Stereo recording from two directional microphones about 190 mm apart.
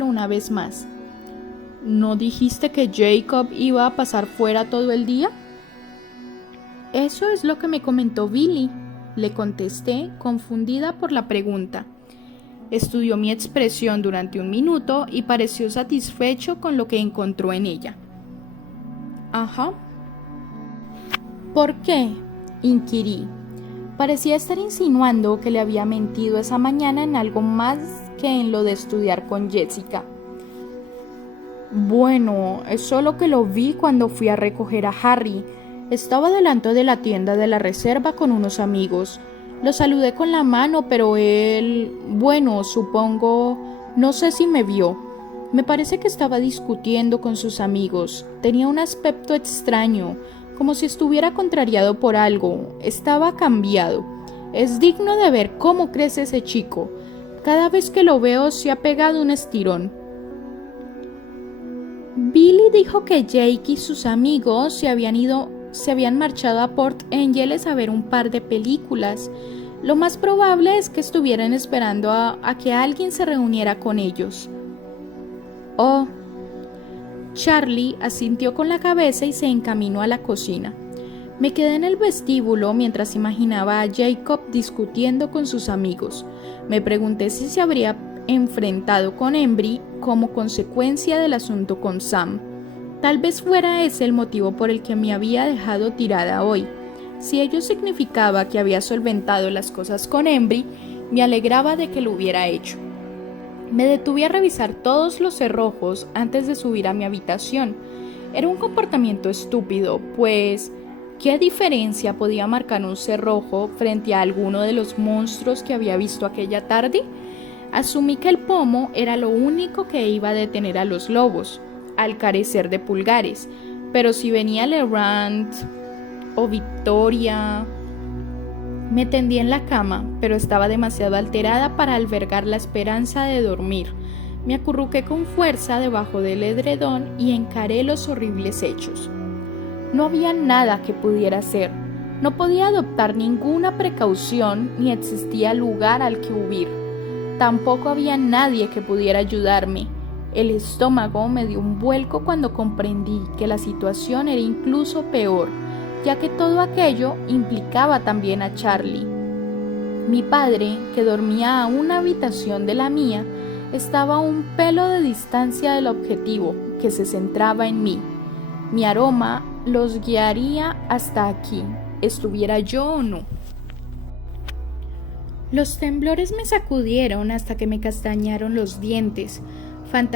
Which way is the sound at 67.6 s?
25° left (ahead or behind).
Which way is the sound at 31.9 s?
20° left (ahead or behind).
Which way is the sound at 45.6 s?
25° left (ahead or behind).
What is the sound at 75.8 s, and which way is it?
A woman's voice, 25° left (ahead or behind).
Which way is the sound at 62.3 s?
30° left (ahead or behind).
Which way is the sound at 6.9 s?
30° left (ahead or behind).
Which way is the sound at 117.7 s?
30° left (ahead or behind).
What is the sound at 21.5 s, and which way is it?
A woman's voice, 30° left (ahead or behind).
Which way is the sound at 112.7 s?
30° left (ahead or behind).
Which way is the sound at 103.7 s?
40° left (ahead or behind).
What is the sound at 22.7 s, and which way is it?
A woman's voice, 20° left (ahead or behind).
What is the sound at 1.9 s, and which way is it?
Speech, 30° left (ahead or behind).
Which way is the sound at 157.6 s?
25° left (ahead or behind).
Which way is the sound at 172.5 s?
45° left (ahead or behind).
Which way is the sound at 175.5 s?
40° left (ahead or behind).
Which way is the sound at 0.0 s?
25° left (ahead or behind).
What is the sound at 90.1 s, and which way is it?
A woman's voice, 25° left (ahead or behind).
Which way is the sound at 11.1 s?
45° left (ahead or behind).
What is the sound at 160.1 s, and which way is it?
Speech, 20° left (ahead or behind).